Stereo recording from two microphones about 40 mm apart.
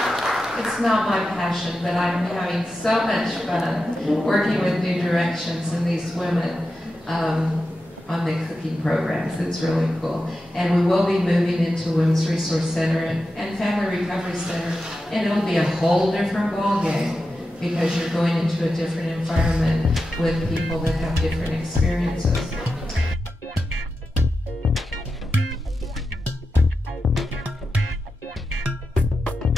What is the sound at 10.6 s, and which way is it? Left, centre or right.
A man's voice, centre.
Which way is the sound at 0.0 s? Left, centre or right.
Centre.